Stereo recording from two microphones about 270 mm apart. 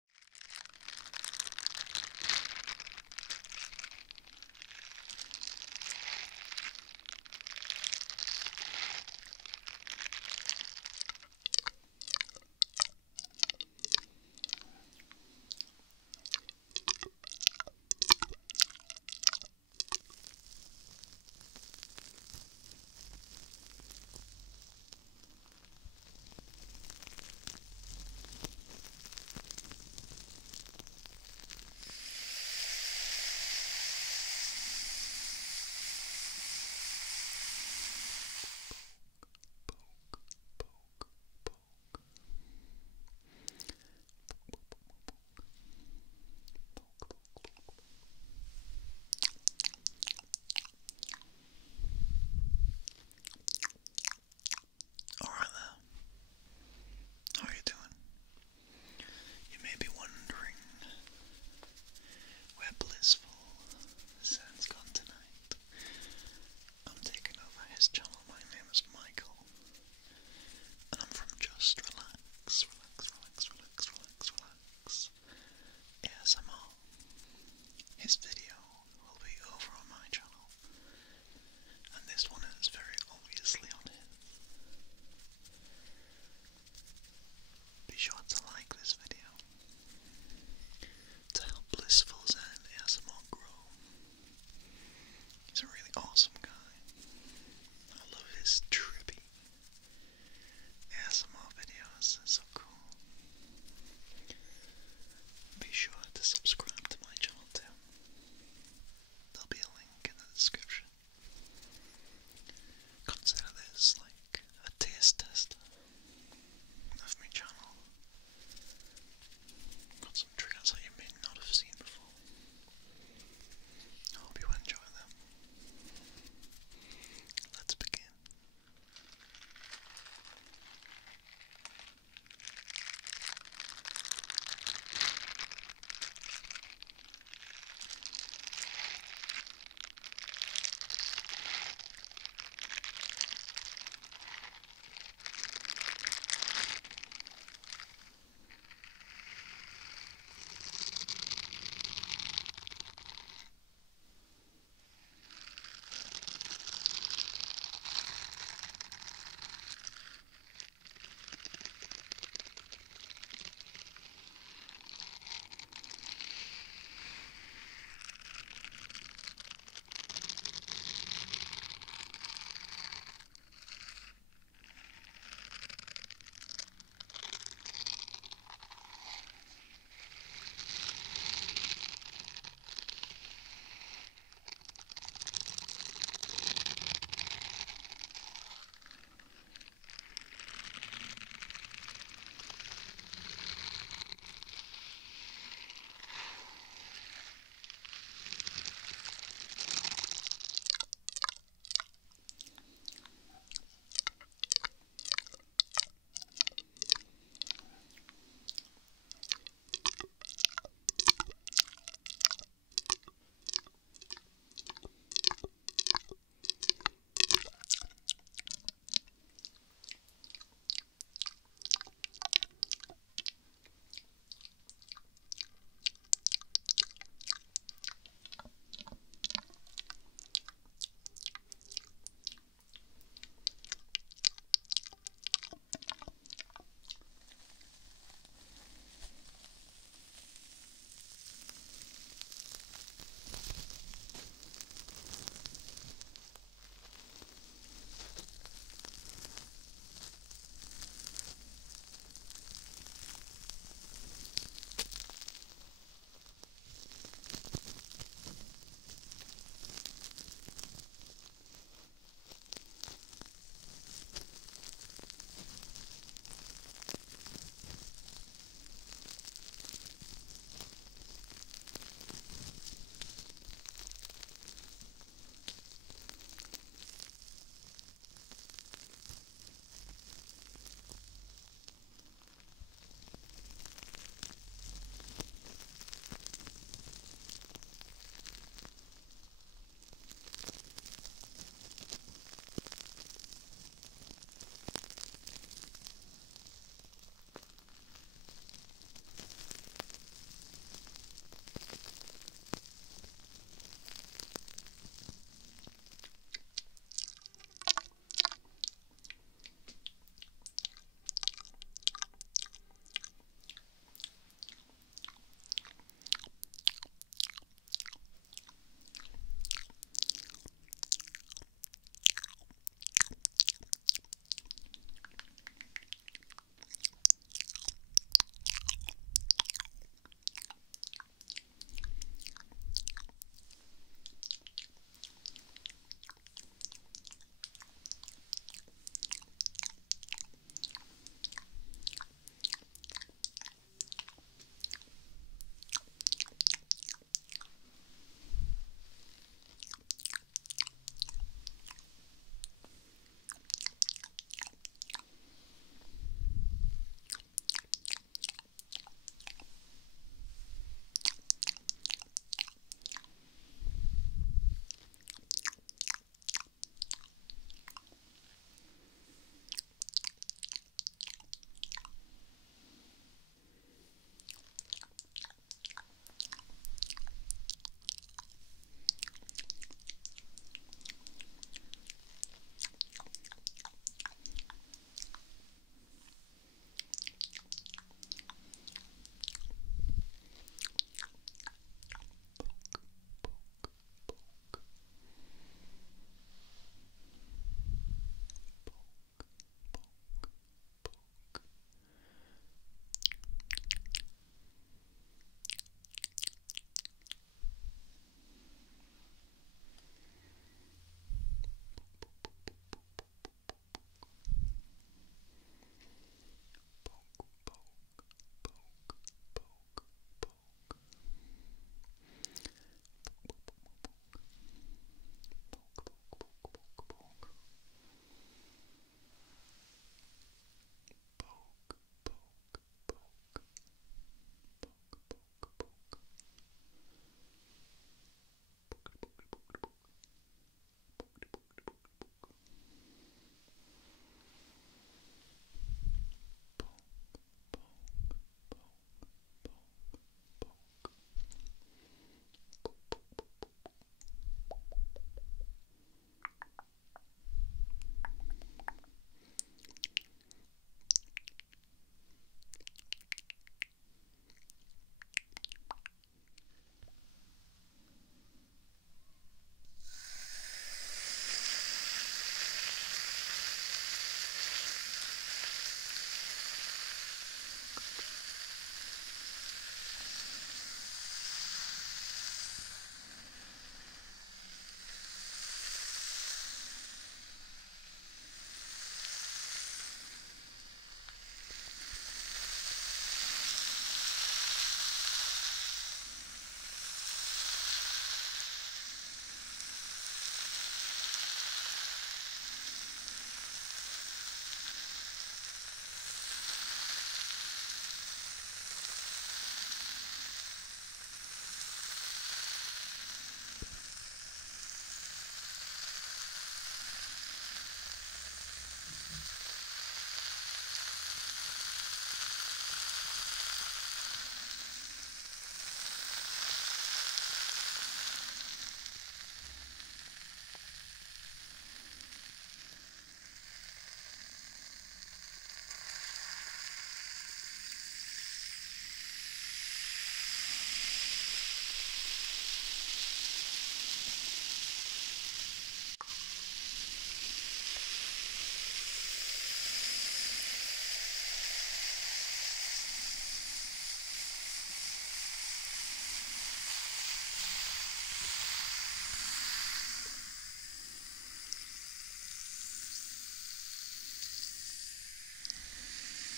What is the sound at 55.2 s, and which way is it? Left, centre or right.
Whispering, left.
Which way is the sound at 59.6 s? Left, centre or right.
Left.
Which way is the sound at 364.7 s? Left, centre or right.
Left.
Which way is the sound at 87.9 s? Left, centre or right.
Right.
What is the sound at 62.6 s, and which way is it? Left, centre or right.
Whispering, right.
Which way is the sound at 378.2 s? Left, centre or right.
Right.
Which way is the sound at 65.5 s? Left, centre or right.
Left.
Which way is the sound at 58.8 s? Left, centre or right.
Centre.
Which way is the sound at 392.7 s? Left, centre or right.
Right.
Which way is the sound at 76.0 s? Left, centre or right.
Left.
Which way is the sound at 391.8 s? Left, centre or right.
Centre.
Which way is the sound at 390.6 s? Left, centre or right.
Left.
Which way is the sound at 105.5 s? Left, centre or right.
Left.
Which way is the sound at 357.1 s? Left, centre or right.
Left.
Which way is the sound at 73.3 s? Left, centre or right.
Right.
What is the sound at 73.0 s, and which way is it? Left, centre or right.
Whispering, centre.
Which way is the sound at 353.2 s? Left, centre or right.
Right.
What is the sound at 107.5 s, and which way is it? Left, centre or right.
Whispering, centre.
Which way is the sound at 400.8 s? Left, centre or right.
Left.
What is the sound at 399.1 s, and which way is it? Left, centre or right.
Whispering, left.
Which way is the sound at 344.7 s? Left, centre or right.
Centre.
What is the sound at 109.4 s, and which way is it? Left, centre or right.
Whispering, right.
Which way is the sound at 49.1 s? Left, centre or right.
Right.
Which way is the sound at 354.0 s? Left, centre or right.
Right.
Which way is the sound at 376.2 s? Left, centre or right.
Right.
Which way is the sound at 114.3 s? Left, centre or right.
Left.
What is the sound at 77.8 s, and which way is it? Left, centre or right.
Whispering, right.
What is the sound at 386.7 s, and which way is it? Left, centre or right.
Chewing, right.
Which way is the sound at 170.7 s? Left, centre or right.
Left.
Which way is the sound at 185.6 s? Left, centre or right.
Right.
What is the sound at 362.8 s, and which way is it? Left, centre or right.
Chewing, centre.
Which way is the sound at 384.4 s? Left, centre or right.
Centre.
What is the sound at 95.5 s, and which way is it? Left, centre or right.
Whispering, right.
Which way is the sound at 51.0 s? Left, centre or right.
Centre.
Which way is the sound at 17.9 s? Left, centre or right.
Right.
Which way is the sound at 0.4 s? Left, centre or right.
Left.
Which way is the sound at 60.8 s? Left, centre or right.
Left.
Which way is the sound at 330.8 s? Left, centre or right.
Centre.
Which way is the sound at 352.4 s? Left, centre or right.
Right.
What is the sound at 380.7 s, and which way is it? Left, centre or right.
Chewing, centre.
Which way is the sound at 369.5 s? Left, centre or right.
Right.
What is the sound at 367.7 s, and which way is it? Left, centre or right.
Chewing, centre.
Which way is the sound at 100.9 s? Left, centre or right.
Right.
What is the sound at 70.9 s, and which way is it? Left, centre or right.
Whispering, left.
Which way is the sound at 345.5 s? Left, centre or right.
Right.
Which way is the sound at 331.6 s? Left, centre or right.
Left.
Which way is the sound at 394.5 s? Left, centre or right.
Right.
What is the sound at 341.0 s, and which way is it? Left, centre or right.
Biting, centre.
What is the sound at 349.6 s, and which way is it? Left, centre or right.
Biting, left.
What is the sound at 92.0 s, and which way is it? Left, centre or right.
Whispering, left.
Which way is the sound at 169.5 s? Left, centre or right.
Left.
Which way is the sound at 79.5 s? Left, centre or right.
Right.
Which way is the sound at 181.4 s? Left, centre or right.
Right.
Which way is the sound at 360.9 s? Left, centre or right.
Right.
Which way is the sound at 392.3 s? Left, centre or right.
Centre.